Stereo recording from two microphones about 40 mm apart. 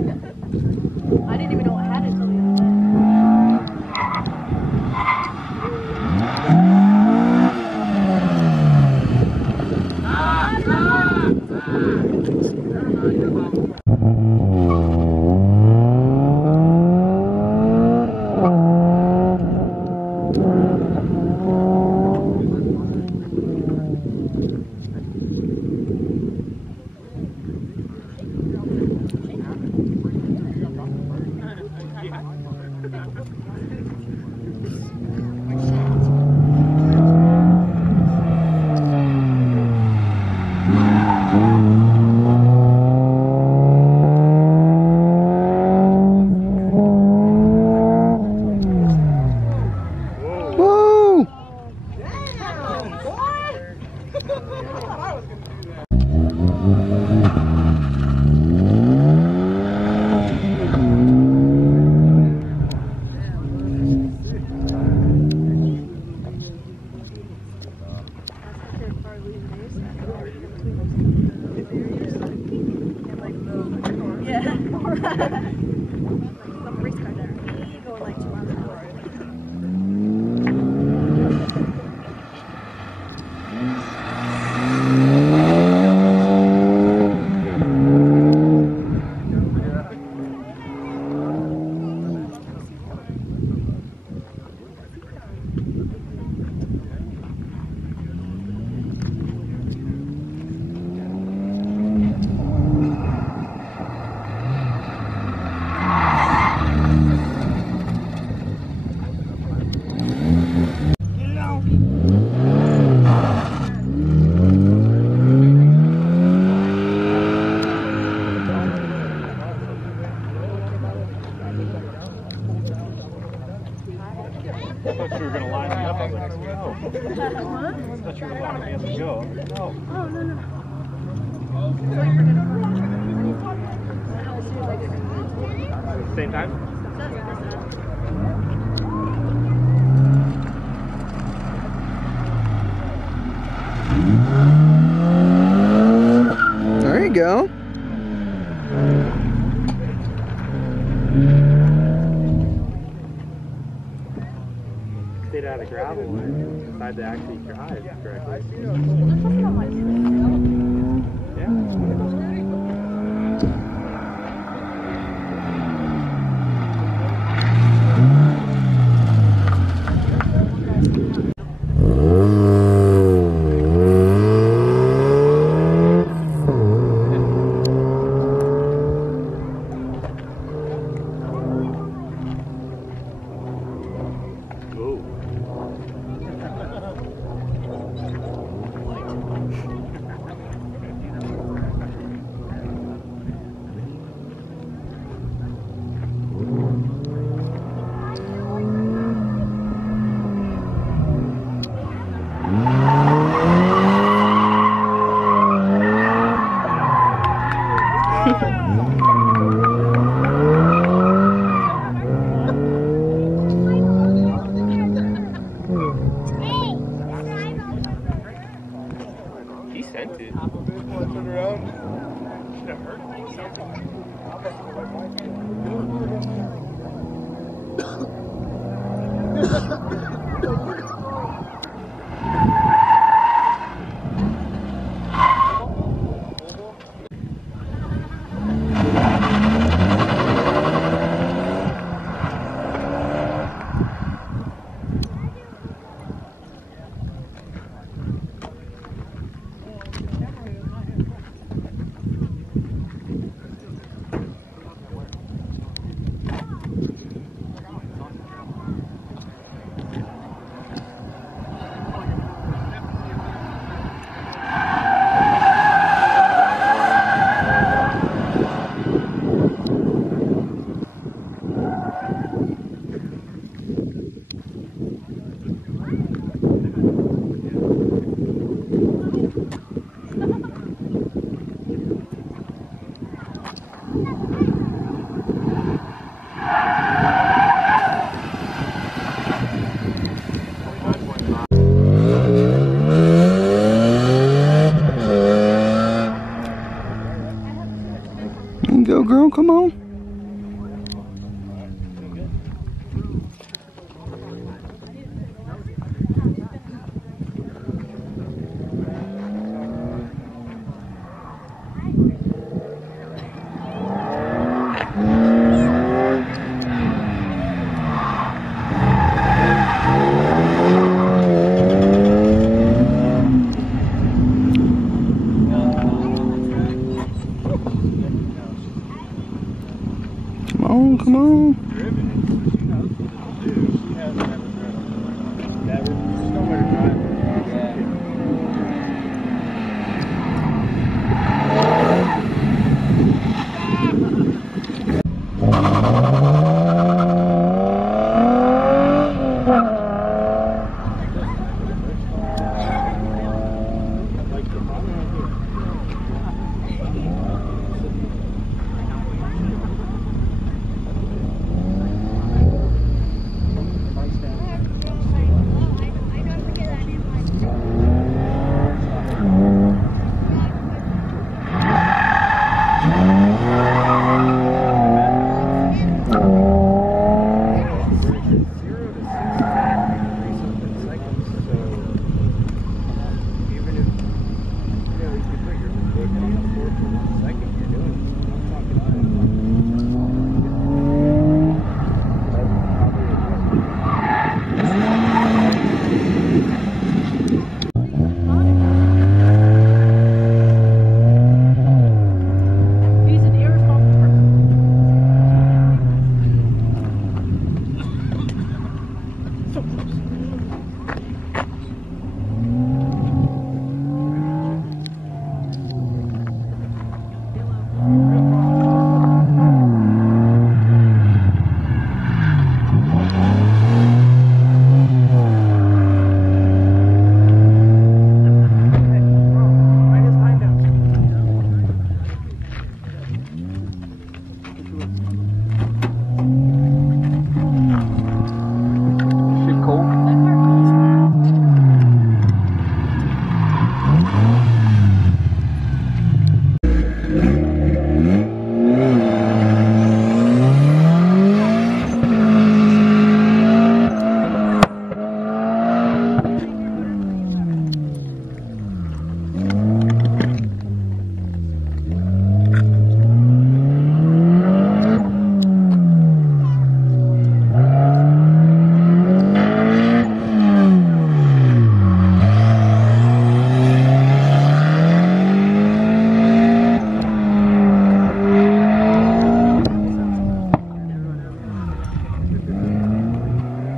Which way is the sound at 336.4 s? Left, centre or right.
Centre.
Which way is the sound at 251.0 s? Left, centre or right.
Left.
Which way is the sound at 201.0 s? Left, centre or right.
Left.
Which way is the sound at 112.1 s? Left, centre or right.
Centre.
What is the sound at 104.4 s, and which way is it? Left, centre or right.
Vehicle, centre.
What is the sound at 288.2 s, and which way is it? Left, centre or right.
Vehicle, centre.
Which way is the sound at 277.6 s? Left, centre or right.
Right.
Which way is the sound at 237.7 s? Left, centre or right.
Centre.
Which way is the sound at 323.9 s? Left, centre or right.
Left.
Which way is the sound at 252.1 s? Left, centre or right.
Left.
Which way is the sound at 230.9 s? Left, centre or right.
Left.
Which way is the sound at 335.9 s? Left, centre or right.
Left.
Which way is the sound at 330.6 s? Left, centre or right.
Centre.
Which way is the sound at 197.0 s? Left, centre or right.
Left.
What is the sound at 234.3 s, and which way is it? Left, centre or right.
Vehicle, centre.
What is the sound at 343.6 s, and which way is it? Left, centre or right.
Vehicle, centre.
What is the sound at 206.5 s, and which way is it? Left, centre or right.
Vehicle, centre.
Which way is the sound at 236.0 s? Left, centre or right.
Centre.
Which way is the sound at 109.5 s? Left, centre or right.
Left.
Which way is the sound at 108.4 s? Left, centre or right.
Left.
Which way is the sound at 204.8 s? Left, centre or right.
Centre.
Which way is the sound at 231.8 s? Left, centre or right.
Centre.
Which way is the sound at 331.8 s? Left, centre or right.
Left.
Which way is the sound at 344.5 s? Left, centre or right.
Centre.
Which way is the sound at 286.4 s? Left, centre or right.
Centre.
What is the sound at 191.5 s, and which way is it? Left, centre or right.
Music, left.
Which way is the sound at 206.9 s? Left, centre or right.
Centre.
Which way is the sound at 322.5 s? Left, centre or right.
Centre.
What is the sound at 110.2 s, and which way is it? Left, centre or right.
Vehicle, centre.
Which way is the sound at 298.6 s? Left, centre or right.
Centre.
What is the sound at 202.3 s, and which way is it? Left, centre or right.
Vehicle, centre.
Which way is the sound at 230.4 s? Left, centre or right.
Left.